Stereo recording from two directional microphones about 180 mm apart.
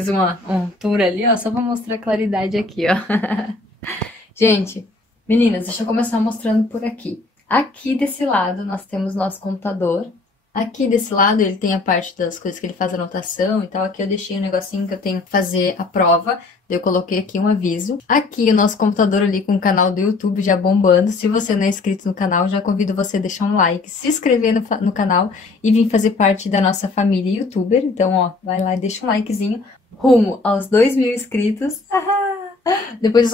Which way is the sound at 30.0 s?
Centre (ahead or behind).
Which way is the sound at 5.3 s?
10° left (ahead or behind).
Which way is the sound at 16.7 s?
50° left (ahead or behind).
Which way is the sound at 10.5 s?
45° left (ahead or behind).